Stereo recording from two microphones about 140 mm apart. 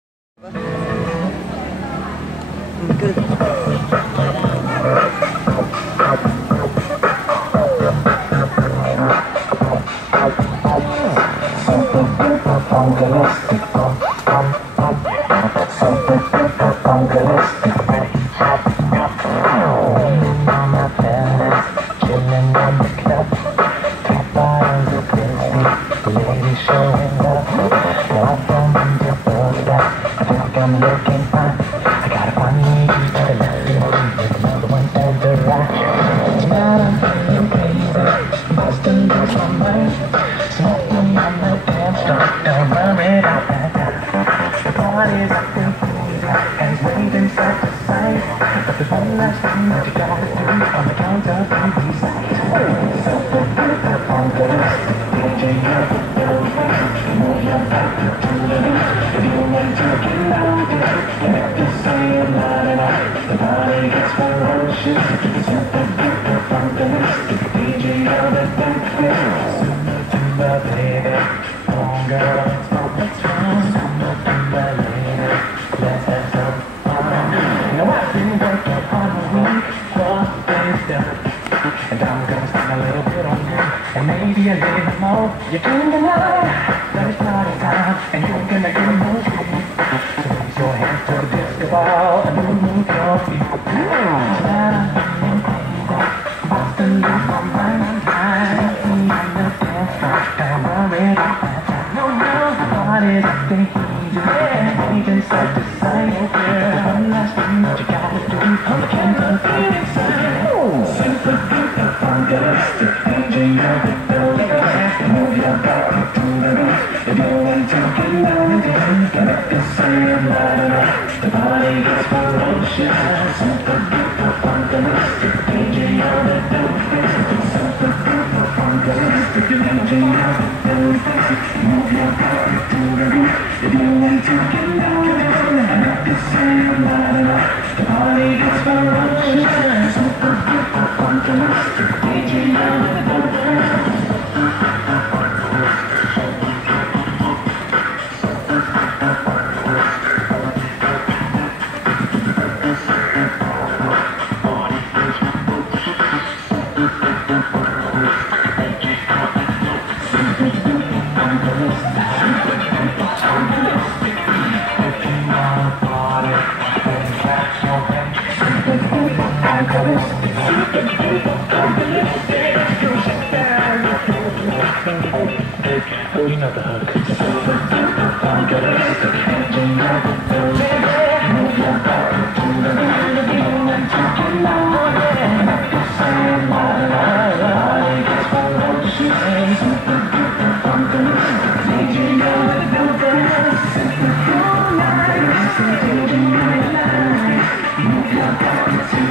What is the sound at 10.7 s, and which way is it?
Music, 35° right (ahead or behind).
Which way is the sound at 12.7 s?
30° right (ahead or behind).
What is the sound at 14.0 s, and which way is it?
Music, 25° right (ahead or behind).